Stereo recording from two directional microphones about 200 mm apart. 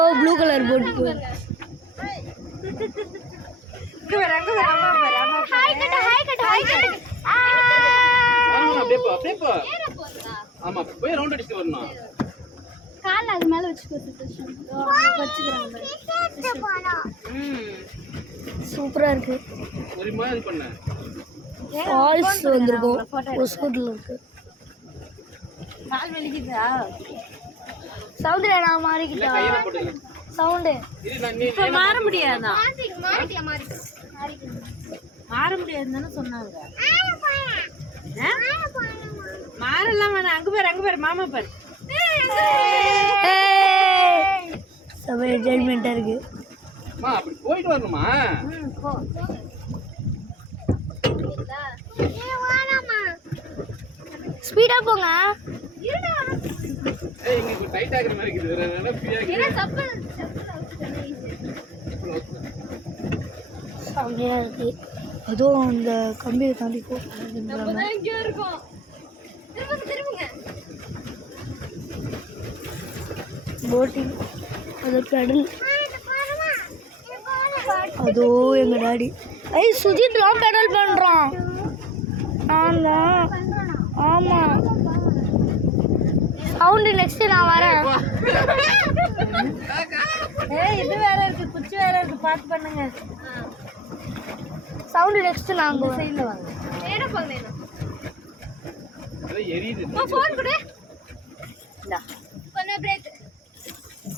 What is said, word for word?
blue colour போட்டு hi கட்ட hi கட்ட ஹாய் கட்ட அப்படியே போ அப்படியே போ ஆமா போய் ரவுண்ட் அடிச்சு வரணும் கால் அது மேல வெச்சுக்கோ சுத்தம் வெச்சுக்கறாங்க ம் சூப்பரா இருக்கு ஒரு மாதிரி பண்ணு ஃபால்ஸ் வந்திருக்கும் ஒரு ஸ்கூட்டர்ல இருக்கு கால் வலிக்குதா சவுண்ட் ஏனா மாறிக்கிட்டா சவுண்ட் இது மாற முடியாதா மாறிக்கலாம் மாறிக்கலாம் மாற முடியாதுன்னு சொன்னாங்க மாறலாம் வேணா அங்க பாரு அங்க பாரு மாமா பாரு சபை என்ஜாய்மெண்டா இருக்கு மா அப்படி போயிட்டு வரணுமா ம் போ ஏ வாடாமா ஸ்பீடா போங்க இருடா ஏய் இங்க டைட் ஆகுற மாதிரி இருக்குது வேற என்ன ஃப்ரீயா இருக்கு என்ன சப்பல் சமையா இருக்கு அதுவும் அந்த கம்பியை தாண்டி போகுது நம்ம தான் இங்க இருக்கோம் திரும்ப திரும்புங்க போட்டிங் அது பெடல் அதோ எங்க டாடி ஐய் சுஜித்லாம் பெடல் பண்றான் ஆமா ஆமா சவுண்ட் நெக்ஸ்ட் நான் வரேன் ஏய் இது வேற இருக்கு குச்சி வேற இருக்கு பாத்து பண்ணுங்க சவுண்ட் நெக்ஸ்ட் நாங்க சைடுல வாங்க நேரா போங்க நேரா அட எரியுது போ போன் குடு இந்தா கொஞ்சம் பிரேக்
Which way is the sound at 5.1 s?
Centre (ahead or behind).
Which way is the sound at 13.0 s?
Centre (ahead or behind).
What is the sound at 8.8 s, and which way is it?
Speech, 45° right (ahead or behind).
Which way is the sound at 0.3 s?
35° right (ahead or behind).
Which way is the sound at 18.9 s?
35° right (ahead or behind).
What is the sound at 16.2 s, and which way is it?
A child's voice, 10° right (ahead or behind).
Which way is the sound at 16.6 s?
15° left (ahead or behind).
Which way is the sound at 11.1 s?
35° right (ahead or behind).